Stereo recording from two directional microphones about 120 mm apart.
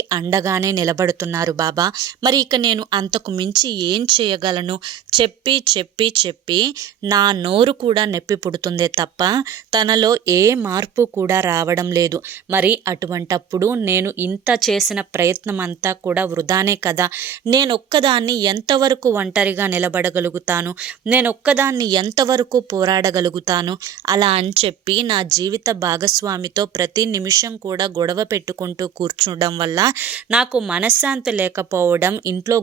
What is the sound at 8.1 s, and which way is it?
Speech, 30° right (ahead or behind).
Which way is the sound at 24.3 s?
55° right (ahead or behind).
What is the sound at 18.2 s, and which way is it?
Speech, 30° right (ahead or behind).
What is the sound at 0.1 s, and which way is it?
Speech, 30° right (ahead or behind).